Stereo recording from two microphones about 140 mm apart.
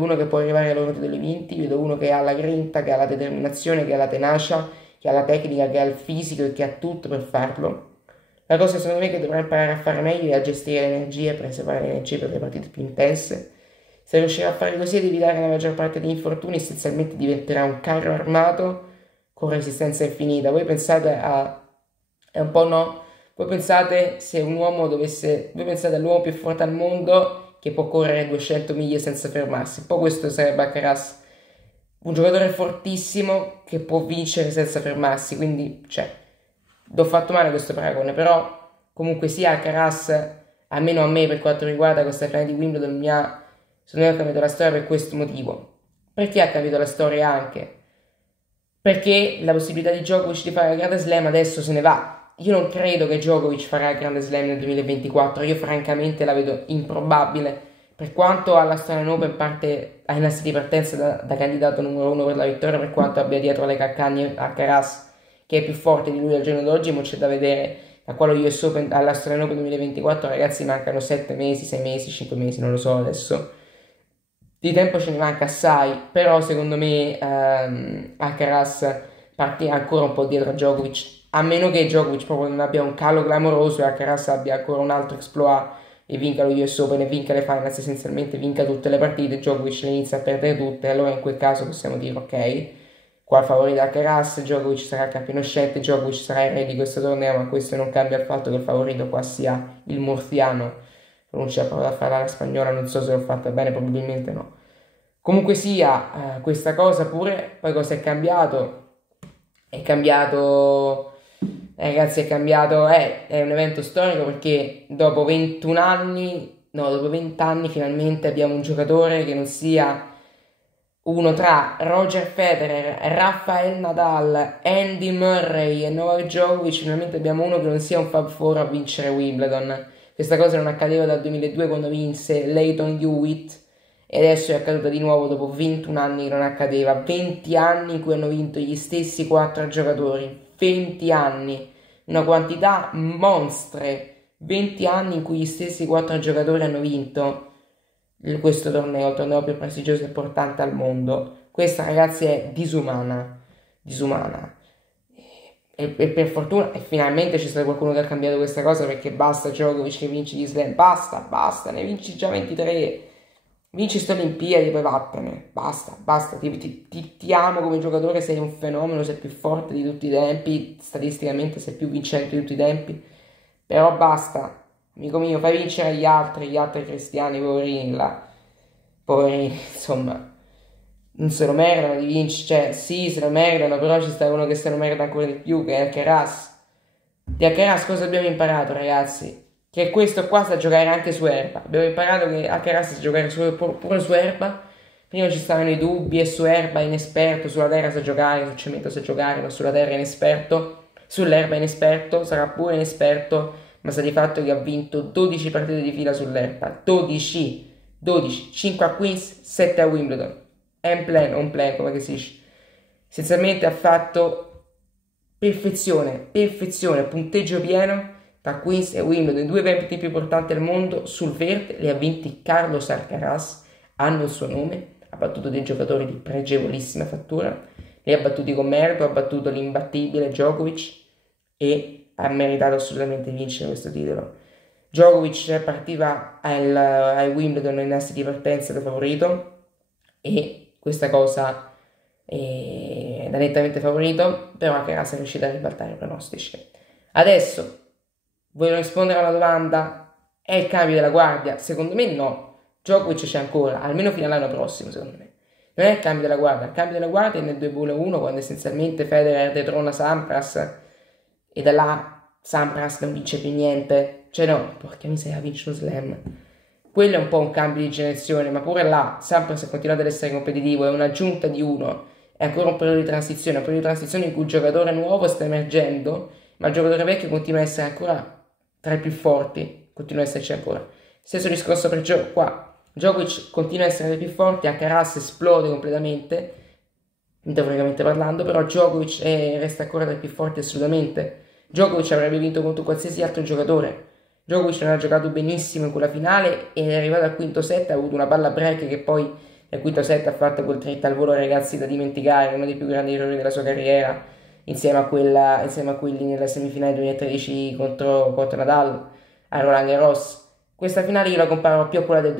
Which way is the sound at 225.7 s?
35° left (ahead or behind).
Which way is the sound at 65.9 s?
35° left (ahead or behind).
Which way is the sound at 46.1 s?
35° left (ahead or behind).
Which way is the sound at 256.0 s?
35° left (ahead or behind).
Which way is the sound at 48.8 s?
35° left (ahead or behind).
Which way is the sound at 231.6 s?
35° left (ahead or behind).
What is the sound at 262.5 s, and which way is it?
Speech, 35° left (ahead or behind).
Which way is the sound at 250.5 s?
35° left (ahead or behind).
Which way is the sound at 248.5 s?
35° left (ahead or behind).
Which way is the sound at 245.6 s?
35° left (ahead or behind).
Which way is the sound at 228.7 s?
35° left (ahead or behind).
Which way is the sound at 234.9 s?
35° left (ahead or behind).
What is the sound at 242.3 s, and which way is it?
Speech, 35° left (ahead or behind).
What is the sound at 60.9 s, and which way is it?
Speech, 35° left (ahead or behind).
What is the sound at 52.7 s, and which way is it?
Speech, 35° left (ahead or behind).